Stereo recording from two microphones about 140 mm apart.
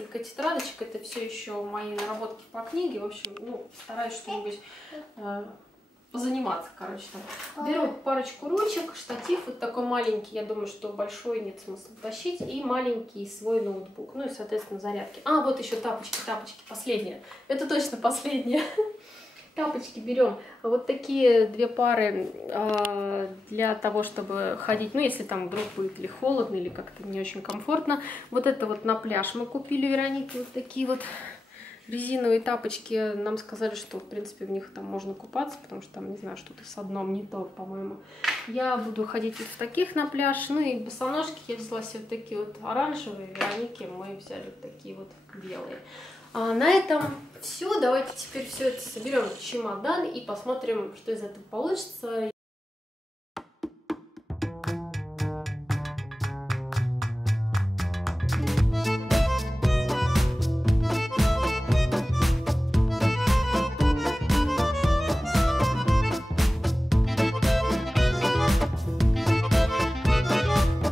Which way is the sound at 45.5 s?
Centre (ahead or behind).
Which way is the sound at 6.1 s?
Centre (ahead or behind).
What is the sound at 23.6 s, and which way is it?
Speech, 15° left (ahead or behind).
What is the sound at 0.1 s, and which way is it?
Speech, centre (ahead or behind).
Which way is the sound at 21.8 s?
10° left (ahead or behind).